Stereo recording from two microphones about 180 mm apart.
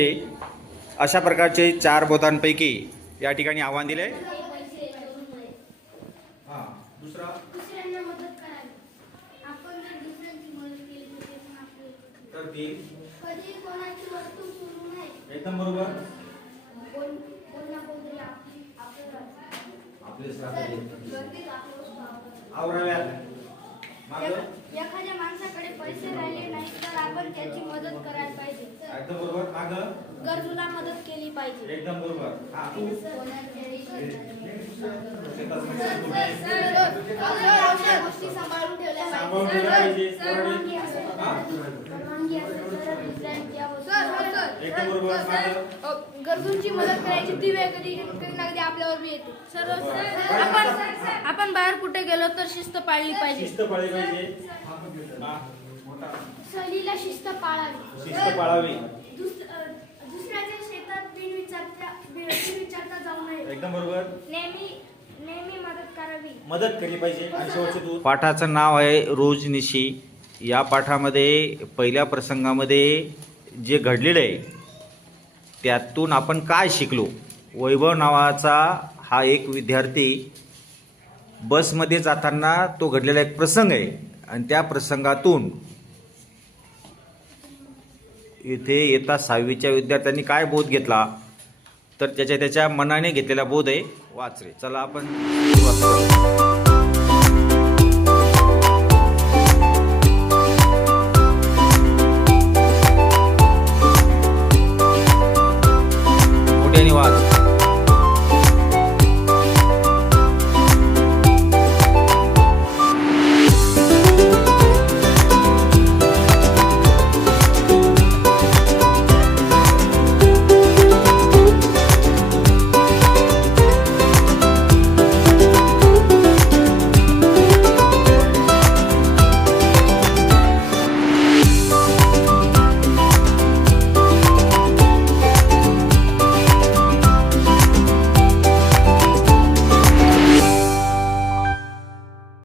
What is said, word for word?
अशा प्रकारचे चार बोधांपैकी या ठिकाणी आव्हान दिले. हां दुसरा दुसऱ्यांना मदत करावी. आपण जर दुसऱ्यांची मदत केली तर ते पण आपल्याला तर ती कधी कोणाची वस्तू चोरू नये. एकदम बरोबर. कोण कोण ना कोणतरी आपली आपलं आपले साथी आवराव्या. एखाद्या माणसाकडे पैसे राहिले नाही तर आपण त्याची मदत करायला पाहिजे. एकदम बरोबर. माग गरजूला मदत केली पाहिजे. एकदम बरोबर. हां गोष्टी सांभाळून ठेवल्या पाहिजे. एकदम बरोबर. गरजूंची मदत करायची ती वेळ कधी कधी आपल्यावर बी येते. सर्व आपण आपण बाहेर कुठे गेलो तर शिस्त पाळली पाहिजे. शिस्त पाळली पाहिजे. सहलीला शिस्त पाळावी. शिस्त पाळावी. दुसऱ्याच्या शेतात बिन विचारता बिन विचारता जाऊ नये. एकदम बरोबर. नेहमी नेहमी मदत करावी. मदत केली पाहिजे. आणि शेवटचे दूध. पाठाचं नाव आहे रोजनिशी. या पाठामध्ये पहिल्या प्रसंगामध्ये जे घडलेलं आहे त्यातून आपण काय शिकलो. वैभव नावाचा हा एक विद्यार्थी बसमध्ये जाताना तो घडलेला एक प्रसंग आहे आणि त्या प्रसंगातून इथे येता सहावीच्या विद्यार्थ्यांनी काय बोध घेतला तर त्याच्या त्याच्या मनाने घेतलेला बोध आहे. वाच रे. चला आपण सुरुवात करू. मोठ्याने वाच.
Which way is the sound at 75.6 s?
5° left (ahead or behind).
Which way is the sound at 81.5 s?
15° left (ahead or behind).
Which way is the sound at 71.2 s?
10° left (ahead or behind).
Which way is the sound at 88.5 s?
10° left (ahead or behind).